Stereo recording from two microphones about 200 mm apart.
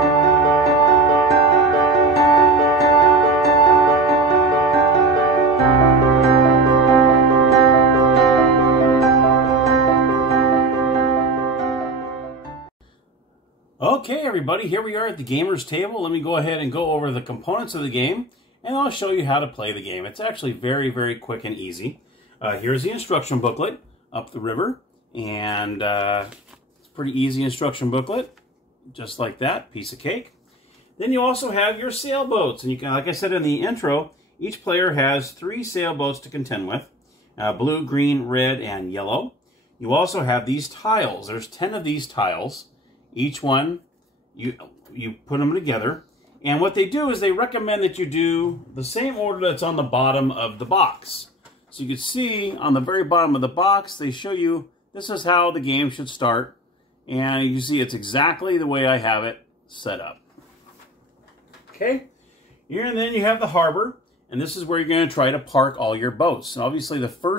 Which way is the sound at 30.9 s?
30° left (ahead or behind).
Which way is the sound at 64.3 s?
30° left (ahead or behind).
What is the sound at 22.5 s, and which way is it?
Speech, 30° left (ahead or behind).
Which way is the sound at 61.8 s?
45° left (ahead or behind).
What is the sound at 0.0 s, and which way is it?
Music, centre (ahead or behind).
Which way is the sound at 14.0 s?
25° left (ahead or behind).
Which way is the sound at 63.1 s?
20° left (ahead or behind).